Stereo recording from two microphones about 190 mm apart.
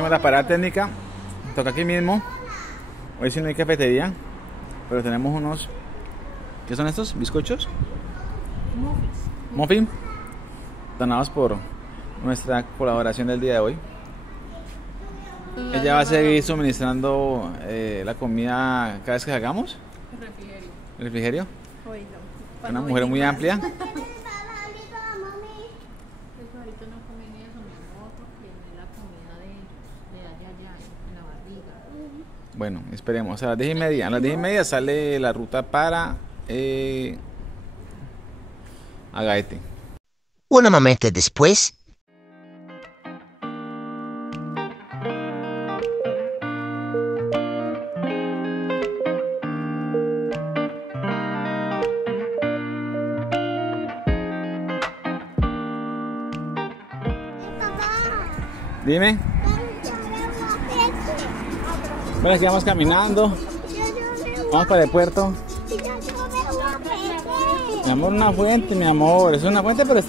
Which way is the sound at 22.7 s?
Centre (ahead or behind).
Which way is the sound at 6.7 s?
5° right (ahead or behind).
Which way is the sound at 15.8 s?
Centre (ahead or behind).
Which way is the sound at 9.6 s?
10° left (ahead or behind).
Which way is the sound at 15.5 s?
25° left (ahead or behind).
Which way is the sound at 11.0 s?
10° left (ahead or behind).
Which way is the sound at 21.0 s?
Centre (ahead or behind).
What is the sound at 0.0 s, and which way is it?
Speech, 10° left (ahead or behind).